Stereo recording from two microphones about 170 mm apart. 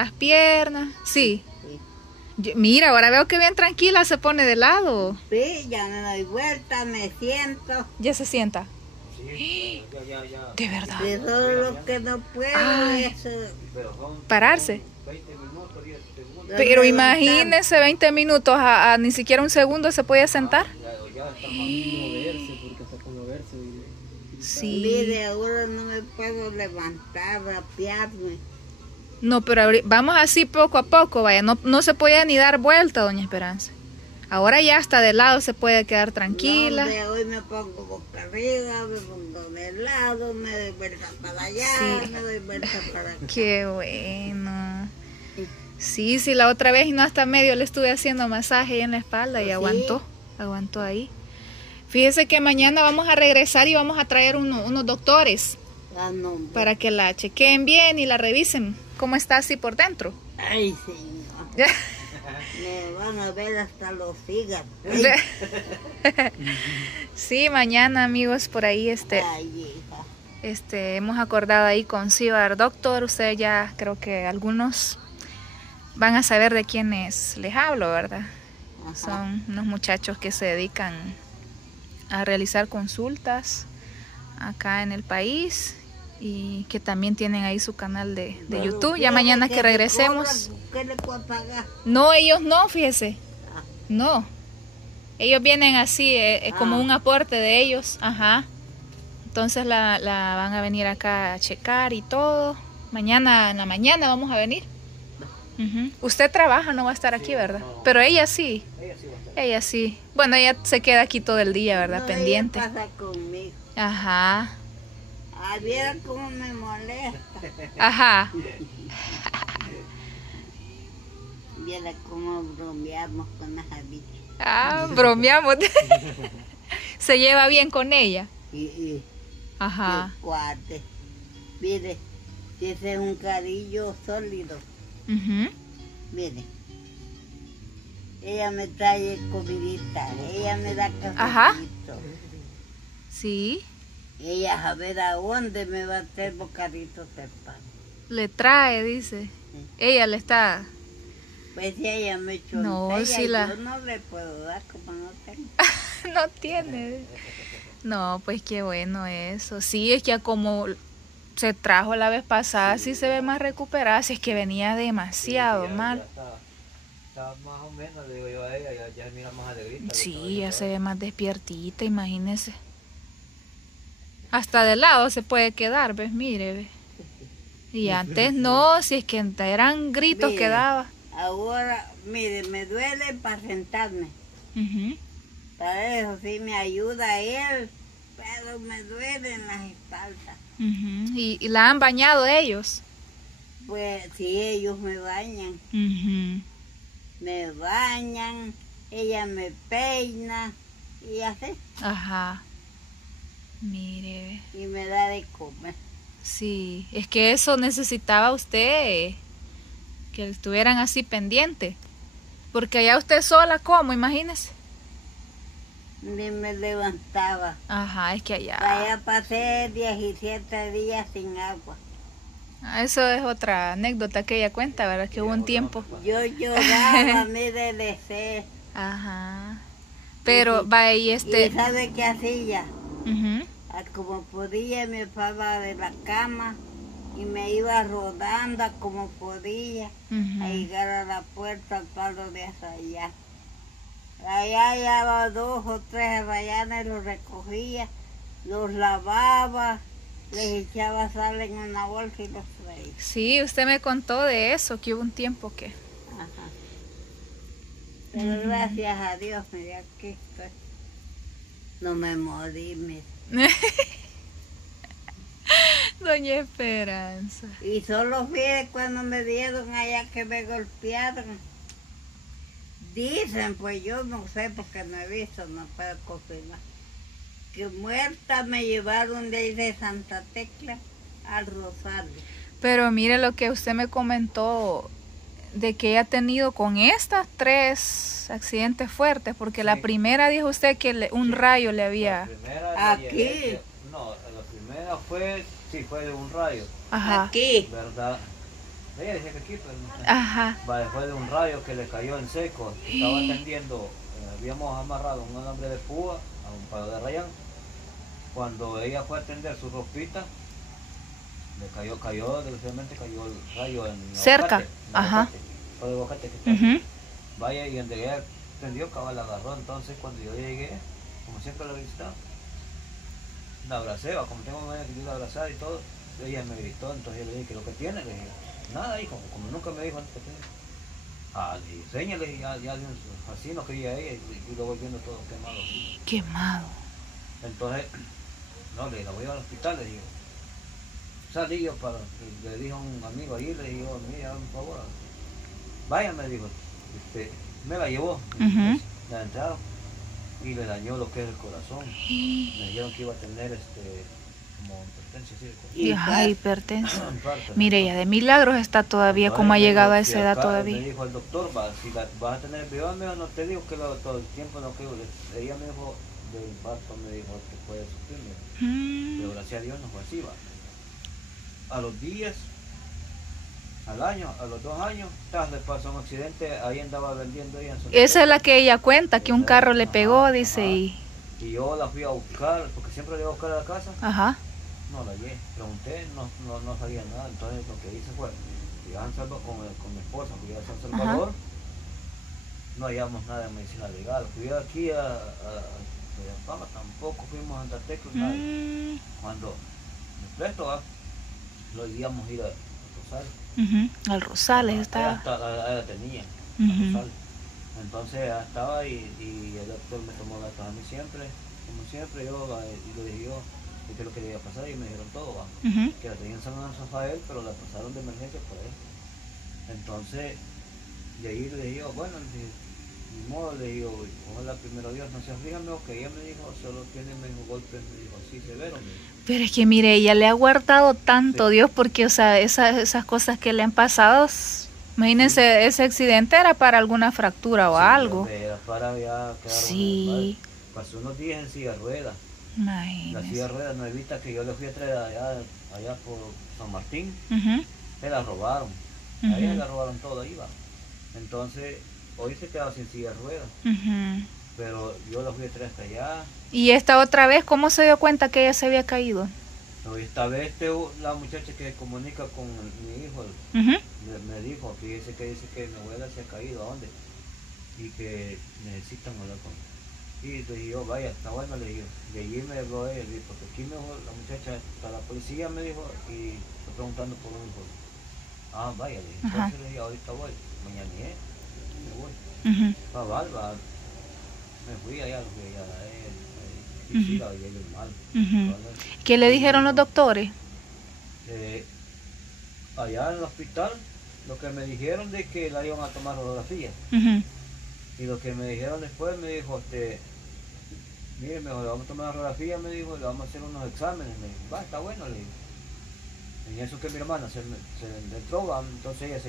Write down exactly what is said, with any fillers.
las piernas, sí. sí. Yo, mira, ahora veo que bien tranquila se pone de lado. Sí, ya me doy vuelta, me siento. ¿Ya se sienta? Sí, ya, ya, ya. De verdad. De todo lo que no puedo Ay. es pararse. Pero imagínese veinte minutos, a, a ni siquiera un segundo se puede sentar. Sí. Mire, ahora no me puedo levantar, rapearme. No, pero vamos así poco a poco, vaya, no, no se puede ni dar vuelta, doña Esperanza. Ahora ya hasta de lado se puede quedar tranquila. No, de hoy me pongo boca arriba, me pongo de lado, me doy vuelta para allá, sí. me doy vuelta para acá. Qué bueno. Sí, sí, la otra vez y no hasta medio le estuve haciendo masaje ahí en la espalda y ¿Sí? aguantó, aguantó ahí. Fíjese que mañana vamos a regresar y vamos a traer uno, unos doctores ah, no, para que la chequeen bien y la revisen cómo está así por dentro. Ay, señor. Me van a ver hasta los hígados. Sí, mañana, amigos, por ahí este, Ay, hija. este hemos acordado ahí con Cibar Doctor. Ustedes ya creo que algunos van a saber de quiénes les hablo, ¿verdad? Ajá. Son unos muchachos que se dedican a realizar consultas acá en el país y que también tienen ahí su canal de, de YouTube. Ya mañana que regresemos. ¿Qué le puedo pagar? No, ellos no, fíjese. Ah. No. Ellos vienen así, eh, ah. como un aporte de ellos. Ajá. Entonces la, la van a venir acá a checar y todo. Mañana en la mañana vamos a venir. Uh-huh. Usted trabaja, no va a estar aquí, ¿verdad? No. Pero ella sí. Ella sí va a estar. Ella sí. Bueno, ella se queda aquí todo el día, ¿verdad? No, pendiente. Ella pasa conmigo. Ajá. Ah, viera cómo me molesta. Ajá. Viera cómo bromeamos con las bichas. Ah, bromeamos. ¿Se lleva bien con ella? Y, y Ajá. Cuate. Mire, ese es un cariño sólido. Uh-huh. Mire, ella me trae comidita, ella me da cafecito. Ajá. Sí. Ella a ver a dónde me va a traer bocaditos de pan. Le trae, dice. Sí. Ella le está... Pues si ella me echó no, si la... yo no le puedo dar como no tengo. No tiene. No, pues qué bueno eso. Sí, es que como se trajo la vez pasada, sí, sí se ve más recuperada. Si es que venía demasiado sí, ya, mal. Ya está, está más o menos, le digo yo a ella, ya, ya mira más alegrita. Sí, ya se ve más despiertita, imagínese. Hasta de lado se puede quedar, ¿ves? Mire, ¿ves? Y antes no, si es que eran gritos mire, que daba. Ahora, mire, me duele para sentarme. Uh-huh. Para eso sí me ayuda él, pero me duele en las espaldas. Uh-huh. ¿Y, ¿Y la han bañado ellos? Pues sí, ellos me bañan. Uh-huh. Me bañan, ella me peina y así. Ajá. Mire. Y me da de comer. Sí, es que eso necesitaba usted, que estuvieran así pendientes. Porque allá usted sola, ¿cómo? Imagínese. Ni me levantaba. Ajá, es que allá... Allá pasé diecisiete días sin agua. Ah, eso es otra anécdota que ella cuenta, ¿verdad? Que hubo un tiempo. Yo lloraba, me desdecé. Ajá. Pero, va y este... ¿Y sabe qué hacía? Uh-huh. Como podía me paraba de la cama y me iba rodando como podía uh-huh. a llegar a la puerta al palo de allá. Allá llevaba dos o tres rayanes, los recogía, los lavaba, les echaba sal en una bolsa y los traía. Sí, usted me contó de eso, que hubo un tiempo que... Ajá. Pero uh-huh. gracias a Dios, mira, aquí estoy. No me morí, mira. Doña Esperanza. Y solo fui cuando me dieron allá que me golpearon. Dicen, pues yo no sé porque no he visto, no puedo confirmar, que muerta me llevaron de ahí de Santa Tecla al Rosario. Pero mire lo que usted me comentó, de que ella ha tenido con estas tres accidentes fuertes, porque sí. La primera dijo usted que le, un sí. rayo le había... Aquí. Le, no, la primera fue, sí, fue de un rayo. Ajá. Aquí. ¿Verdad? Ella decía que aquí, pero no sé. Ajá. Fue de un rayo que le cayó en seco. Estaba tendiendo, eh, habíamos amarrado un alambre de púa a un palo de rayán. Cuando ella fue a tender su ropita, le cayó, cayó, desgraciadamente cayó el rayo en el cerca. Aguacate, en Ajá. Aguacate, todo el aguacate que está. Uh-huh. Vaya, y donde ella tendió, cabal la agarró. Entonces cuando yo llegué, como siempre la visitaba, la abracé, como tengo manera que yo la abrazar y todo, ella me gritó, entonces yo le dije que lo que tiene, le dije, nada, hijo, como nunca me dijo antes que tiene. Ah, le dije, enséñale, ya, ya así no quería ella, y, y lo voy viendo todo quemado. Así. Quemado. Entonces, no, le dije, la voy a llevar al hospital, le digo. Salí yo para, le dije a un amigo ahí, le digo, mira, por favor, vaya, me dijo, este, me la llevó, uh-huh. la entrada, y le dañó lo que es el corazón. Me dijeron que iba a tener este como hipertensión, sí, y ajá, hipertensión. Mire, ya de milagros está todavía, no, como ha llegado a esa edad acá, todavía. Me dijo el doctor, va, si la, vas a tener privado, me dijo, no te digo que lo, todo el tiempo no que ella me dijo del infarto, me dijo que puede sufrir, mm. pero gracias a Dios no fue así, va. A los días, al año, a los dos años, le pasó un accidente, ahí andaba vendiendo ella en su Esa casa. Es la que ella cuenta, que un carro le pegó, ajá, dice, ajá. y... Y yo la fui a buscar, porque siempre la iba a buscar a la casa. Ajá. No la hallé, pregunté, no, no, no sabía nada, entonces lo que hice fue, llegar a Salvador con, con mi esposa, fui a San Salvador, ajá. no hallamos nada de medicina legal, fui aquí a, a, a Pama, tampoco fuimos a Santa Tecla, nada. Mm. Cuando me presto, ¿va? Lo íbamos a ir al Rosales. Uh-huh. Al Rosales estaba. Hasta la, la tenía, uh-huh. al Rosales. Entonces estaba ahí y el doctor me tomó datos a mí siempre, como siempre, yo y le dije yo qué es lo que le iba a pasar y me dijeron todo, ¿va? Uh-huh. que la tenían en San Rafael, pero la pasaron de emergencia por ahí. Entonces, de ahí le dije yo, bueno, ni modo, le digo, ojalá primero Dios no se aflijan, que ella me dijo, solo tiene menos golpes, me dijo, así severo. Pero es que mire, ella le ha guardado tanto, sí. Dios, porque o sea, esas, esas cosas que le han pasado, imagínense, sí. ese accidente era para alguna fractura o sí, algo. Era para ya quedar sí. Pasó unos días en silla de ruedas. Imagínese. La silla de ruedas nuevita que yo le fui a traer allá, allá por San Martín, uh-huh. se la robaron. Uh-huh. Ahí se la robaron todo, ahí va. Entonces, hoy se quedaba sin silla de ruedas. Uh-huh. Pero yo la fui a traer hasta allá. ¿Y esta otra vez cómo se dio cuenta que ella se había caído? No, esta vez este, la muchacha que comunica con mi hijo uh-huh. me, me dijo que dice que dice que mi abuela se ha caído, ¿a dónde? Y que necesitan hablar con ella. Y le dije yo, vaya, está bueno, le dije. De allí me habló ella, le dije, porque aquí me dijo, la muchacha, está la policía, me dijo, y está preguntando por un hijo. Ah, vaya, le dije, uh-huh. entonces le dije, ahorita voy, mañana es, me voy. Uh-huh. Va, va, va. Me fui allá, lo que allá a él, y uh-huh. sí, la oí mal. Uh-huh. ¿Qué le dijeron los doctores? Eh, allá en el hospital, lo que me dijeron de que la iban a tomar radiografía. Uh-huh. Y lo que me dijeron después, me dijo, este, mire, mejor le vamos a tomar la radiografía, me dijo, le vamos a hacer unos exámenes. Me dijo, va, está bueno, le digo. En eso que mi hermana se, se entró, entonces ella se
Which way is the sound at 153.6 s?
40° left (ahead or behind).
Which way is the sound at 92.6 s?
40° left (ahead or behind).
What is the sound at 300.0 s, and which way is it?
Speech, 10° right (ahead or behind).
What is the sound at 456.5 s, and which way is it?
Speech, centre (ahead or behind).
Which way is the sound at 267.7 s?
55° left (ahead or behind).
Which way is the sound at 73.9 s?
10° right (ahead or behind).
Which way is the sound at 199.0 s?
45° left (ahead or behind).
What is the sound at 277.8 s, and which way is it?
A man's voice, 45° left (ahead or behind).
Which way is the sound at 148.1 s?
25° left (ahead or behind).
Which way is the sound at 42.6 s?
30° left (ahead or behind).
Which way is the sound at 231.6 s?
55° left (ahead or behind).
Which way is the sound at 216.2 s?
45° left (ahead or behind).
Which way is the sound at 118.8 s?
30° left (ahead or behind).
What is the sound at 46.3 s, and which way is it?
A woman's voice, 40° left (ahead or behind).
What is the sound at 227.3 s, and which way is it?
Speech, 50° left (ahead or behind).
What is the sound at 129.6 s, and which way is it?
A woman's voice, 30° left (ahead or behind).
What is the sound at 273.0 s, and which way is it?
Speech, 80° left.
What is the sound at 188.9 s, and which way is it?
A man's voice, 50° left (ahead or behind).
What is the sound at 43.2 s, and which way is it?
Speech, 15° left (ahead or behind).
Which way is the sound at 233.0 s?
25° left (ahead or behind).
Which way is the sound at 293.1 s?
70° left (ahead or behind).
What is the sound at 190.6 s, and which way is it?
A man's voice, 35° left (ahead or behind).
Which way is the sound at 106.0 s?
15° left (ahead or behind).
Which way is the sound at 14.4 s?
5° left (ahead or behind).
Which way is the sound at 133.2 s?
45° left (ahead or behind).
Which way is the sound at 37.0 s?
50° left (ahead or behind).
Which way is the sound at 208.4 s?
35° left (ahead or behind).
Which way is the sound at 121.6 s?
40° left (ahead or behind).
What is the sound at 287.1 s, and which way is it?
Speech, 5° left (ahead or behind).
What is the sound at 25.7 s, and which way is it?
Speech, 55° left (ahead or behind).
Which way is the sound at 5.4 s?
50° left (ahead or behind).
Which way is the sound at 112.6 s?
35° left (ahead or behind).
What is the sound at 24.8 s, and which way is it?
Speech, 50° left (ahead or behind).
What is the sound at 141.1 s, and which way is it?
A woman's voice, 15° left (ahead or behind).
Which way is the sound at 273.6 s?
55° left (ahead or behind).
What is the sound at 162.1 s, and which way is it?
A woman's voice, 5° right (ahead or behind).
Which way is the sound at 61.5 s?
15° left (ahead or behind).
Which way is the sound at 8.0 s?
5° right (ahead or behind).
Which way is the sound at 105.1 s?
35° left (ahead or behind).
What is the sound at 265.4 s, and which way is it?
Speech, 30° left (ahead or behind).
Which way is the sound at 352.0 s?
10° right (ahead or behind).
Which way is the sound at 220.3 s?
30° left (ahead or behind).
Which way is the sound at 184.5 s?
35° left (ahead or behind).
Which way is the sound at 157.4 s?
15° left (ahead or behind).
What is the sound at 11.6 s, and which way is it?
A woman's voice, 50° left (ahead or behind).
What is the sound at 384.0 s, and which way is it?
A woman's voice, 10° right (ahead or behind).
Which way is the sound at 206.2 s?
35° left (ahead or behind).